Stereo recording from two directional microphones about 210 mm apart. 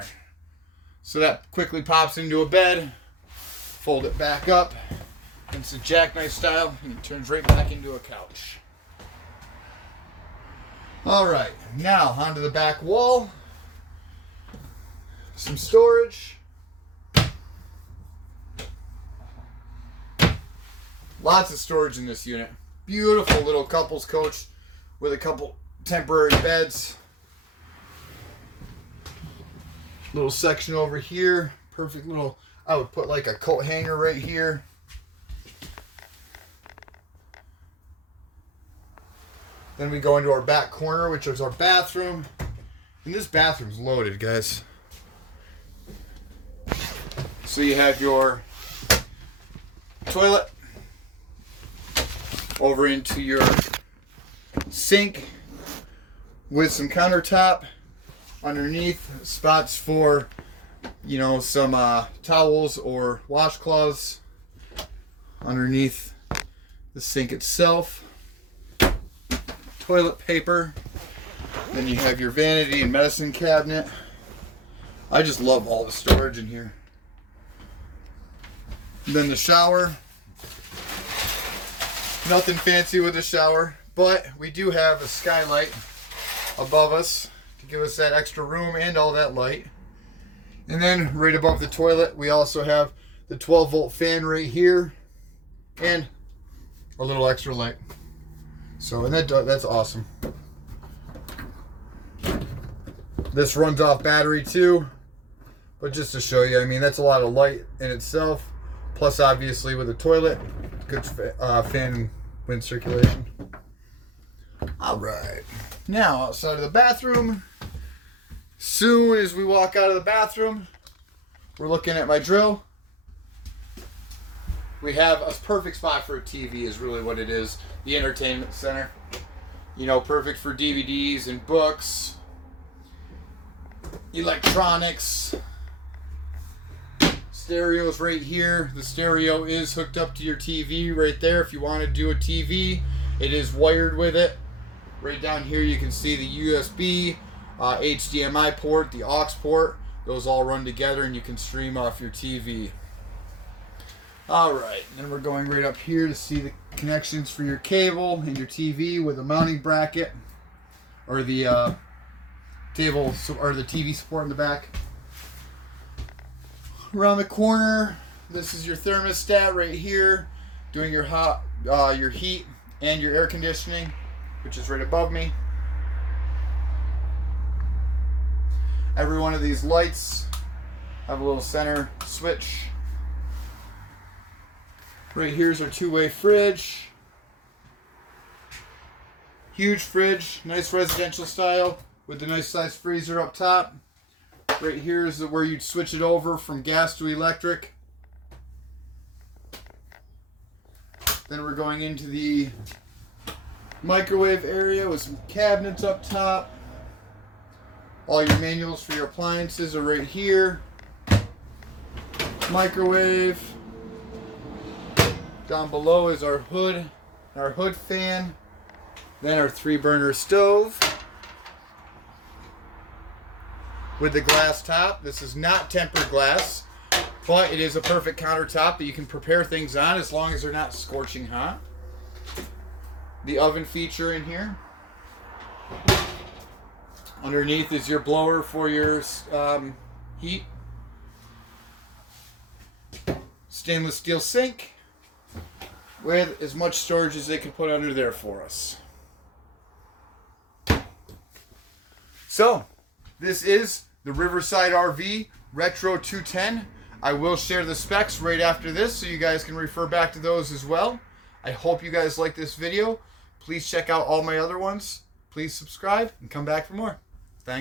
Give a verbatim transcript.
So that quickly pops into a bed. Fold it back up. It's a jackknife style, and it turns right back into a couch. Alright, now onto the back wall. Some storage. Lots of storage in this unit. Beautiful little couples coach with a couple temporary beds. Little section over here. Perfect little, I would put like a coat hanger right here. Then we go into our back corner, which is our bathroom. And this bathroom's loaded, guys. So you have your toilet. Over into your sink with some countertop underneath, spots for, you know, some uh, towels or washcloths underneath the sink itself. Toilet paper. Then you have your vanity and medicine cabinet. I just love all the storage in here. And then the shower. Nothing fancy with the shower, but we do have a skylight above us to give us that extra room and all that light. And then right above the toilet, we also have the twelve volt fan right here and a little extra light. So, and that that's awesome. This runs off battery too, but just to show you, I mean, that's a lot of light in itself. Plus, obviously, with the toilet, good uh, fan and wind circulation. All right. Now, outside of the bathroom, soon as we walk out of the bathroom, we're looking at my drill. We have a perfect spot for a T V is really what it is. The entertainment center. You know, perfect for D V Ds and books, electronics. Stereo's right here. The stereo is hooked up to your T V right there. If you want to do a T V, it is wired with it. Right down here you can see the U S B, uh, H D M I port, the aux port. Those all run together and you can stream off your T V. Alright, then we're going right up here to see the connections for your cable and your T V with a mounting bracket. Or the uh, table, or the T V support in the back. Around the corner, this is your thermostat right here, doing your hot, uh, your heat and your air conditioning, which is right above me. Every one of these lights have a little center switch. Right here's our two-way fridge. Huge fridge, nice residential style with the nice size freezer up top. Right here is where you'd switch it over from gas to electric. Then we're going into the microwave area with some cabinets up top. All your manuals for your appliances are right here. Microwave. Down below is our hood, our hood fan. Then our three burner stove. With the glass top. This is not tempered glass, but it is a perfect countertop that you can prepare things on as long as they're not scorching hot. The oven feature in here. Underneath is your blower for your um, heat. Stainless steel sink with as much storage as they can put under there for us. So, this is the Riverside R V Retro two ten. I will share the specs right after this so you guys can refer back to those as well. I hope you guys like this video. Please check out all my other ones. Please subscribe and come back for more.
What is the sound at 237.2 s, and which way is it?
Speech, 30° left (ahead or behind).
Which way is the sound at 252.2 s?
10° left (ahead or behind).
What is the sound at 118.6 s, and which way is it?
Speech, 55° left (ahead or behind).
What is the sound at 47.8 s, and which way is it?
Speech, 35° left (ahead or behind).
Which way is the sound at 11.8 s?
35° left (ahead or behind).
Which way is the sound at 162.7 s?
20° left (ahead or behind).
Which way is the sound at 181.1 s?
10° left (ahead or behind).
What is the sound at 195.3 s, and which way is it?
Speech, 20° left (ahead or behind).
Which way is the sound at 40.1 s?
25° left (ahead or behind).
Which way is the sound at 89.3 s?
30° left (ahead or behind).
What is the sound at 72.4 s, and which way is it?
Speech, 30° left (ahead or behind).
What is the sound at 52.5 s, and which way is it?
Speech, 40° left (ahead or behind).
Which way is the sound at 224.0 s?
45° left (ahead or behind).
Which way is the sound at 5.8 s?
30° left (ahead or behind).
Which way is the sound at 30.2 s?
25° left (ahead or behind).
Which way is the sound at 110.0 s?
10° left (ahead or behind).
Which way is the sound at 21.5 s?
25° left (ahead or behind).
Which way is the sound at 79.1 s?
45° left (ahead or behind).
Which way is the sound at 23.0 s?
20° left (ahead or behind).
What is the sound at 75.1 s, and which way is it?
Speech, 30° left (ahead or behind).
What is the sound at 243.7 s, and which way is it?
Speech, 30° left (ahead or behind).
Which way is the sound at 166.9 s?
25° left (ahead or behind).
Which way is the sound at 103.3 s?
10° left (ahead or behind).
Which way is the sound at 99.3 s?
15° left (ahead or behind).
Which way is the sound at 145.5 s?
25° left (ahead or behind).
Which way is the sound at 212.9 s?
25° left (ahead or behind).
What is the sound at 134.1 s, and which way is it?
Speech, 20° left (ahead or behind).